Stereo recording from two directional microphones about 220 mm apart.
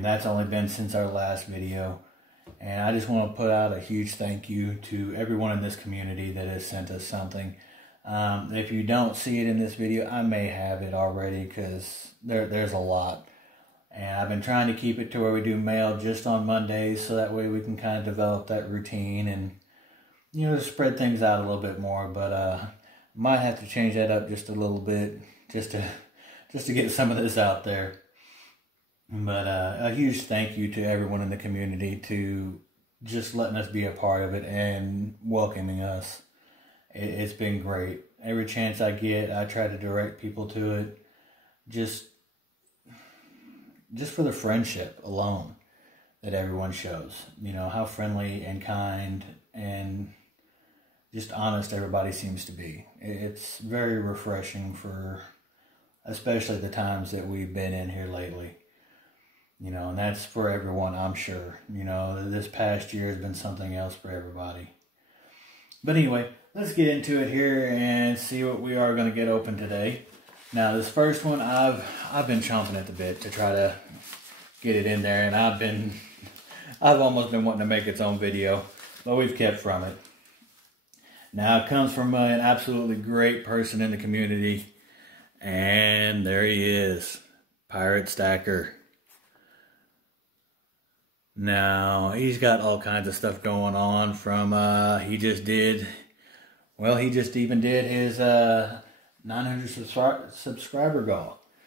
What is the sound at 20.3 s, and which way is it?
Speech, 30° right (ahead or behind).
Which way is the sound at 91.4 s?
45° right (ahead or behind).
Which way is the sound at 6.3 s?
35° right (ahead or behind).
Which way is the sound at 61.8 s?
30° right (ahead or behind).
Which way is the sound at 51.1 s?
30° right (ahead or behind).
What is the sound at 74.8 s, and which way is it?
Speech, 40° right (ahead or behind).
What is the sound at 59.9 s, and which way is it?
Speech, 30° right (ahead or behind).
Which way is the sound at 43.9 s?
35° right (ahead or behind).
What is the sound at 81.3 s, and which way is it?
Speech, 40° right (ahead or behind).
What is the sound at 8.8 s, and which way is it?
Speech, 35° right (ahead or behind).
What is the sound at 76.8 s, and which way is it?
Speech, 40° right (ahead or behind).